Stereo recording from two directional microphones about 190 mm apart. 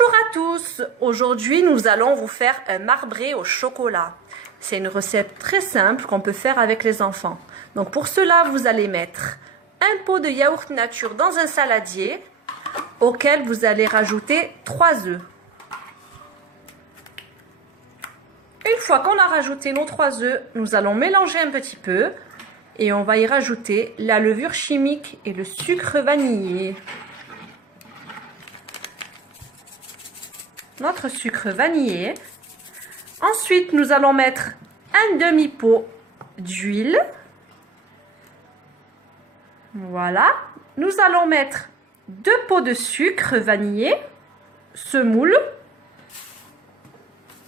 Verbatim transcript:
Bonjour à tous, aujourd'hui nous allons vous faire un marbré au chocolat. C'est une recette très simple qu'on peut faire avec les enfants. Donc pour cela vous allez mettre un pot de yaourt nature dans un saladier auquel vous allez rajouter trois œufs. Une fois qu'on a rajouté nos trois œufs, nous allons mélanger un petit peu et on va y rajouter la levure chimique et le sucre vanillé. Notre sucre vanillé. Ensuite, nous allons mettre un demi-pot d'huile. Voilà. Nous allons mettre deux pots de sucre vanillé, semoule.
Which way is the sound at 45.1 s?
10° right (ahead or behind).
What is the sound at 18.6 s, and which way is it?
Speech, 20° right (ahead or behind).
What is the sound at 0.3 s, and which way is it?
Speech, 25° right (ahead or behind).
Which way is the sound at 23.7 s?
20° right (ahead or behind).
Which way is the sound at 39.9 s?
10° right (ahead or behind).